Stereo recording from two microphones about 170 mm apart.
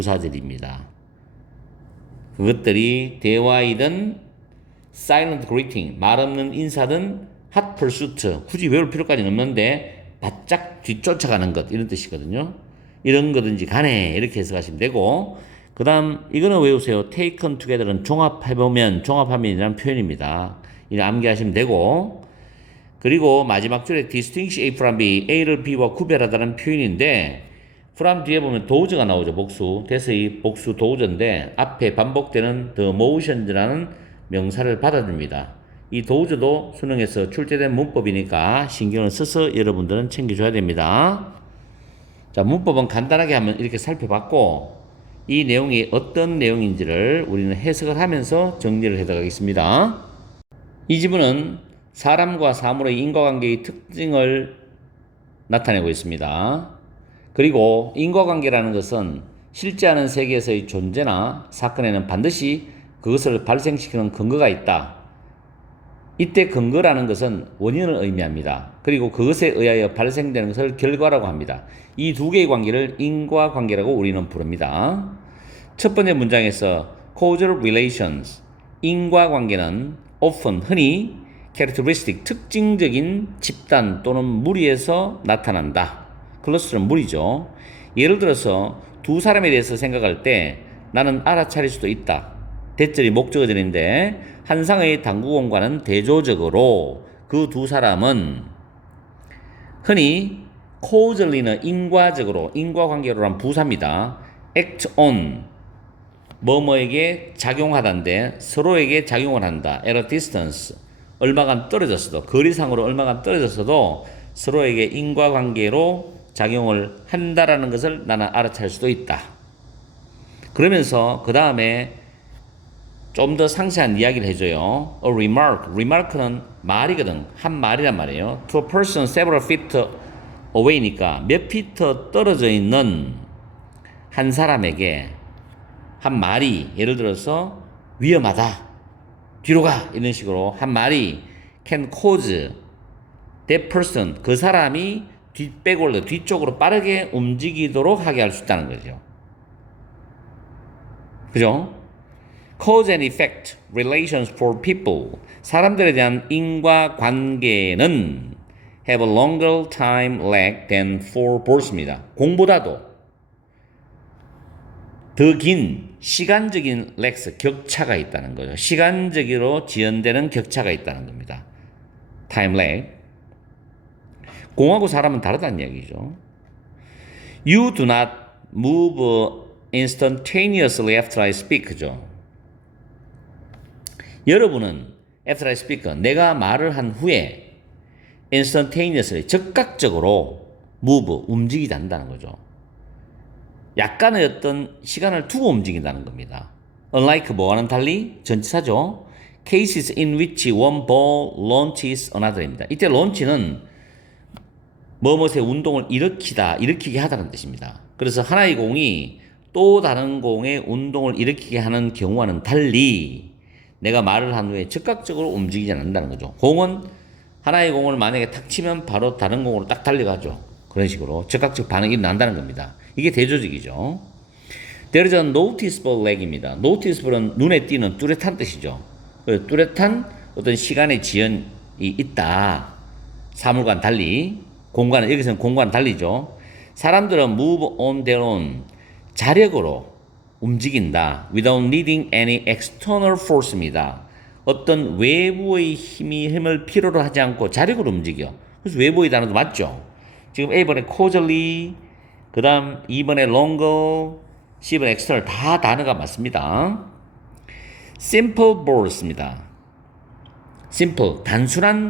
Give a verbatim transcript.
부사절입니다. 그것들이 대화이든 silent greeting, 말 없는 인사든 hot pursuit, 굳이 외울 필요까지는 없는데 바짝 뒤쫓아가는 것, 이런 뜻이거든요. 이런 거든지 간에 이렇게 해석하시면 되고, 그 다음 이거는 외우세요. taken together는 종합해보면, 종합하면이라는 표현입니다. 이를 암기하시면 되고, 그리고 마지막 줄에 distinguish A from B, A를 B와 구별하다는 표현인데 from 뒤에 보면 도우저가 나오죠. 복수. 대서의 복수 도우저인데 앞에 반복되는 the motions라는 명사를 받아줍니다. 이 도우저도 수능에서 출제된 문법이니까 신경을 써서 여러분들은 챙겨줘야 됩니다. 자, 문법은 간단하게 하면 이렇게 살펴봤고, 이 내용이 어떤 내용인지를 우리는 해석을 하면서 정리를 해나가겠습니다. 이 지문은 사람과 사물의 인과관계의 특징을 나타내고 있습니다. 그리고 인과관계라는 것은 실제 하는 세계에서의 존재나 사건에는 반드시 그것을 발생시키는 근거가 있다. 이때 근거라는 것은 원인을 의미합니다. 그리고 그것에 의하여 발생되는 것을 결과라고 합니다. 이 두 개의 관계를 인과관계라고 우리는 부릅니다. 첫 번째 문장에서 causal relations, 인과관계는 often, 흔히 characteristic, 특징적인 집단 또는 무리에서 나타난다. 클러스터는 무리죠. 예를 들어서 두 사람에 대해서 생각할 때 나는 알아차릴 수도 있다. 대절이 목적어절인데 한상의 당구공과는 대조적으로 그 두 사람은 흔히 causally는 인과적으로, 인과관계로란 부사입니다. act on, 뭐뭐에게 작용하다인데 서로에게 작용을 한다. at a distance, 얼마간 떨어졌어도, 거리상으로 얼마간 떨어졌어도 서로에게 인과관계로 작용을 한다라는 것을 나는 알아차릴 수도 있다. 그러면서 그 다음에 좀 더 상세한 이야기를 해줘요. A remark, remark는 말이거든. 한 말이란 말이에요. To a person several feet away니까 몇 피트 떨어져 있는 한 사람에게 한 말이, 예를 들어서 위험하다, 뒤로 가, 이런 식으로 한 말이 can cause that person, 그 사람이 뒷백월로, 뒤쪽으로 빠르게 움직이도록 하게 할 수 있다는 거죠. 그죠? Cause and effect relations for people, 사람들에 대한 인과관계는 have a longer time lag than for birds입니다. 공보다도 더 긴 시간적인 렉스, 격차가 있다는 거죠. 시간적으로 지연되는 격차가 있다는 겁니다. time lag. 공하고 사람은 다르다는 이야기죠. You do not move instantaneously after I speak죠. 여러분은 after I speak, 내가 말을 한 후에 instantaneously, 즉각적으로 move, 움직이지 않는다는 거죠. 약간의 어떤 시간을 두고 움직인다는 겁니다. Unlike 뭐와는 달리 전치사죠. Cases in which one ball launches another입니다. 이때 launch는 뭐뭐의 운동을 일으키다, 일으키게 하다는 뜻입니다. 그래서 하나의 공이 또 다른 공의 운동을 일으키게 하는 경우와는 달리 내가 말을 한 후에 즉각적으로 움직이지 않는다는 거죠. 공은 하나의 공을 만약에 탁 치면 바로 다른 공으로 딱 달려가죠. 그런 식으로 즉각적 반응이 난다는 겁니다. 이게 대조적이죠. There is a noticeable lag입니다. noticeable은 눈에 띄는 뚜렷한 뜻이죠. 뚜렷한 어떤 시간의 지연이 있다. 사물과는 달리, 공간은, 여기서는 공간은 달리죠. 사람들은 move on their own, 자력으로 움직인다. without needing any external force입니다. 어떤 외부의 힘이, 힘을 필요로 하지 않고 자력으로 움직여. 그래서 외부의 단어도 맞죠. 지금 A번에 causally, 그 다음 이 번에 longer, 씨 번에 external 다 단어가 맞습니다. simple bals입니다. simple, 단순한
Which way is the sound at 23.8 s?
50° right (ahead or behind).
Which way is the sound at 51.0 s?
45° right (ahead or behind).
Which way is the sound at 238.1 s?
45° right (ahead or behind).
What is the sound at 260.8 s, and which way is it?
Speech, 55° right (ahead or behind).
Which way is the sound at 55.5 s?
50° right (ahead or behind).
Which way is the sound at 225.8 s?
90° right.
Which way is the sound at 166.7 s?
45° right (ahead or behind).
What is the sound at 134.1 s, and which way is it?
Speech, 50° right (ahead or behind).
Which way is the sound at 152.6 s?
45° right (ahead or behind).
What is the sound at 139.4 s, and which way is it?
Speech, 50° right (ahead or behind).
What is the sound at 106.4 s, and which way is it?
A man's voice, 55° right (ahead or behind).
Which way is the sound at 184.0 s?
55° right (ahead or behind).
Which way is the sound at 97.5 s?
50° right (ahead or behind).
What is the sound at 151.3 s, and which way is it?
A man's voice, 45° right (ahead or behind).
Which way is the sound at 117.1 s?
60° right (ahead or behind).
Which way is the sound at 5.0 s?
70° right (ahead or behind).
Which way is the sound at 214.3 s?
50° right (ahead or behind).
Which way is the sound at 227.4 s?
45° right (ahead or behind).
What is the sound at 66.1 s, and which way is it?
Speech, 45° right (ahead or behind).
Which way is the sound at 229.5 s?
60° right (ahead or behind).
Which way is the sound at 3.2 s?
75° right (ahead or behind).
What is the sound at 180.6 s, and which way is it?
Speech, 50° right (ahead or behind).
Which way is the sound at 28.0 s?
60° right (ahead or behind).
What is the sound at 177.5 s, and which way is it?
Speech, 45° right (ahead or behind).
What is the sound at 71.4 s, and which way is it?
Speech, 45° right (ahead or behind).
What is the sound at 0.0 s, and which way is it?
A man's voice, 45° right (ahead or behind).